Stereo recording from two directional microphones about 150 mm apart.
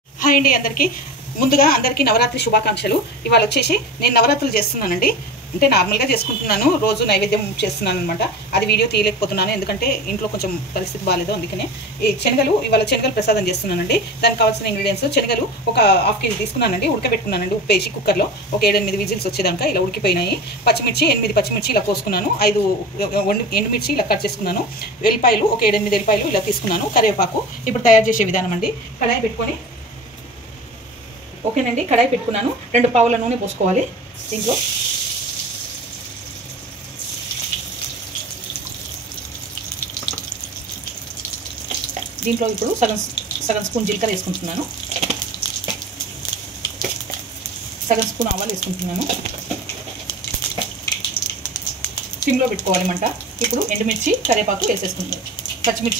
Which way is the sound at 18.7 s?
90° left.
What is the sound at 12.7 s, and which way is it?
A woman's voice, 90° left.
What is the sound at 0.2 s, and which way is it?
A woman's voice, 70° left (ahead or behind).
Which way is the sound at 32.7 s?
50° right (ahead or behind).